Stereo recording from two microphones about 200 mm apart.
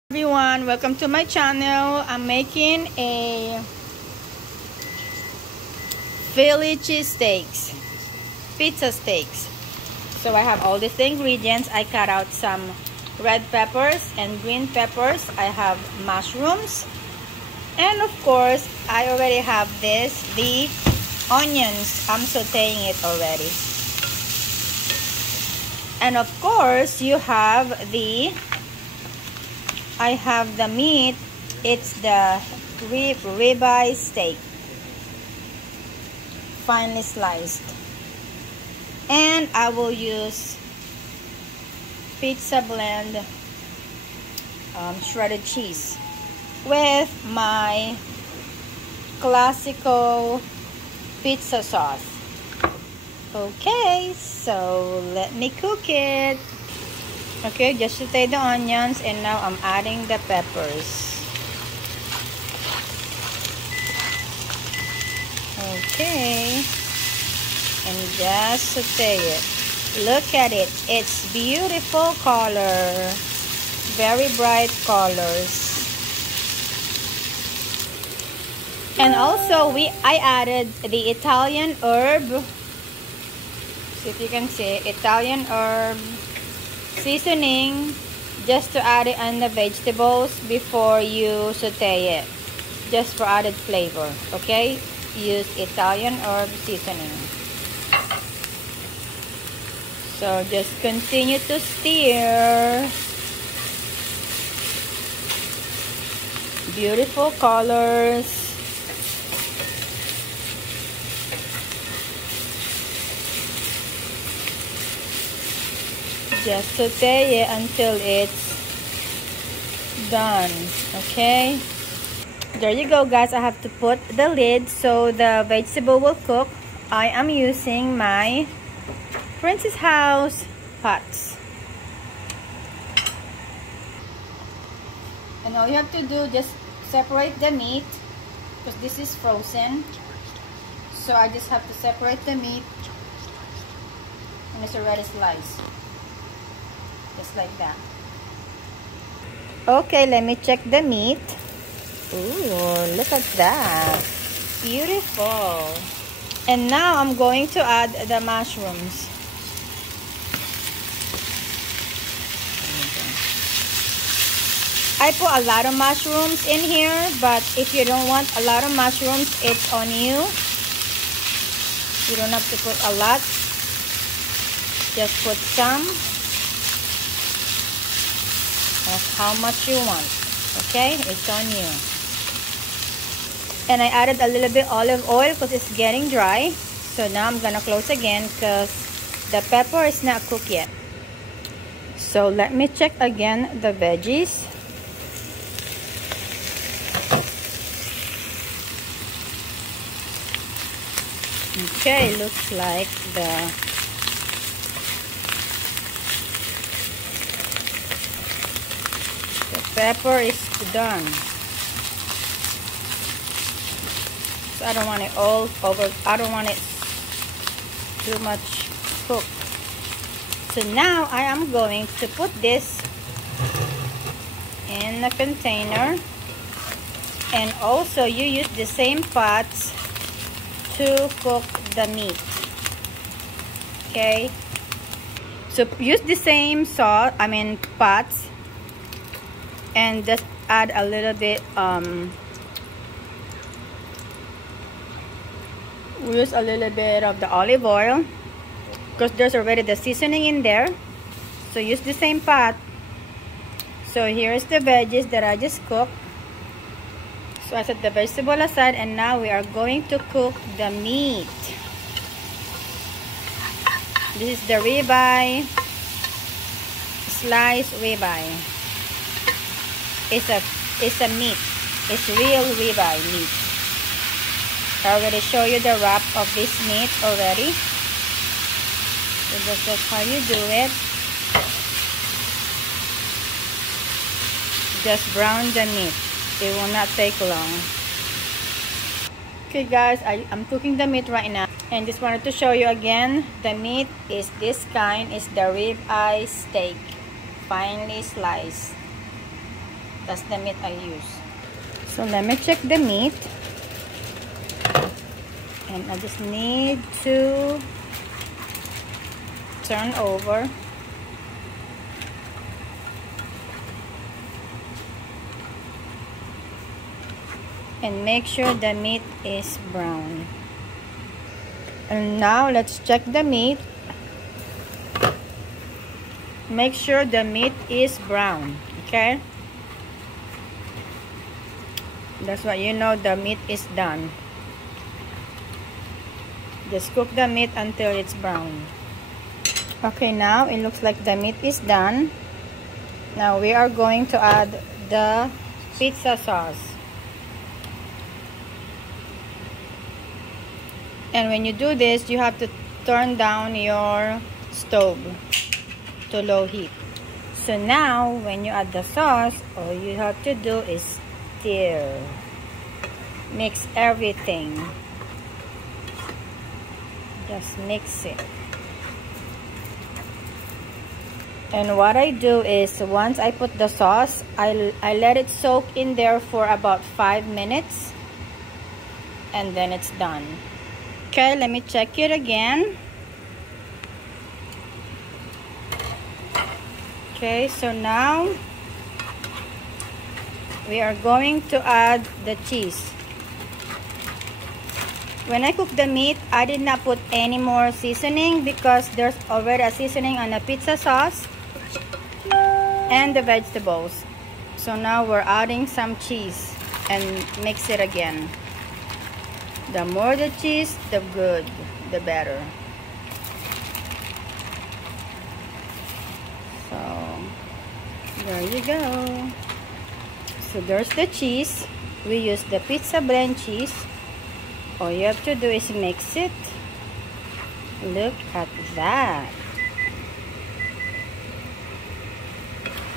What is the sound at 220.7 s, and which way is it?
Speech, 5° left (ahead or behind).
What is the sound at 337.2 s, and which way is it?
A woman's voice, 5° left (ahead or behind).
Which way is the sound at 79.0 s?
5° left (ahead or behind).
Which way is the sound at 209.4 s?
10° left (ahead or behind).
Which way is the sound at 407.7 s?
Centre (ahead or behind).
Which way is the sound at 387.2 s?
5° right (ahead or behind).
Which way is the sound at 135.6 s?
35° left (ahead or behind).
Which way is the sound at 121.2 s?
5° left (ahead or behind).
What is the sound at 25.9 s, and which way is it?
Speech, centre (ahead or behind).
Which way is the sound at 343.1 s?
10° right (ahead or behind).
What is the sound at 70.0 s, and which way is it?
A woman's voice, 5° left (ahead or behind).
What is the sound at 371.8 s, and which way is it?
Speech, 10° right (ahead or behind).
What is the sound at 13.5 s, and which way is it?
Speech, 15° right (ahead or behind).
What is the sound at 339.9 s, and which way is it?
A woman's voice, 15° right (ahead or behind).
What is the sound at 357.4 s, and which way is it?
A woman's voice, 5° right (ahead or behind).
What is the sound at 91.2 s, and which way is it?
Speech, centre (ahead or behind).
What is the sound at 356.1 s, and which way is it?
A woman's voice, centre (ahead or behind).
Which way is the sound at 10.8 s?
5° left (ahead or behind).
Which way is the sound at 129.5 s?
Centre (ahead or behind).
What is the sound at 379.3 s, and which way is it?
Speech, centre (ahead or behind).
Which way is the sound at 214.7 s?
5° left (ahead or behind).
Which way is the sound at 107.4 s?
5° left (ahead or behind).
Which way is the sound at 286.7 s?
5° left (ahead or behind).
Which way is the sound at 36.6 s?
20° left (ahead or behind).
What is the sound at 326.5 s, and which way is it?
A woman's voice, 10° left (ahead or behind).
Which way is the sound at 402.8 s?
10° right (ahead or behind).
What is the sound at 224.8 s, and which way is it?
Speech, 5° left (ahead or behind).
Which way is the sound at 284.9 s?
5° left (ahead or behind).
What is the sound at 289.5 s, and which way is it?
A woman's voice, 5° right (ahead or behind).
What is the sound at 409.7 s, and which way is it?
A woman's voice, centre (ahead or behind).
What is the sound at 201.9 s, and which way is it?
Speech, 5° left (ahead or behind).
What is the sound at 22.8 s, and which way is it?
Speech, 5° left (ahead or behind).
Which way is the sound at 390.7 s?
Centre (ahead or behind).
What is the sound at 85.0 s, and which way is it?
A woman's voice, centre (ahead or behind).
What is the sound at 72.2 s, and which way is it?
Speech, 5° left (ahead or behind).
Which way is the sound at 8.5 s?
Centre (ahead or behind).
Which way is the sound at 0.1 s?
Centre (ahead or behind).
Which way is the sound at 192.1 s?
5° right (ahead or behind).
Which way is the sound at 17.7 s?
5° right (ahead or behind).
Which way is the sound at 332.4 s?
5° left (ahead or behind).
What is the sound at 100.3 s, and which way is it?
Speech, 5° left (ahead or behind).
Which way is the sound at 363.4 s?
Centre (ahead or behind).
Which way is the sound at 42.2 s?
Centre (ahead or behind).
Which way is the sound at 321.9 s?
5° right (ahead or behind).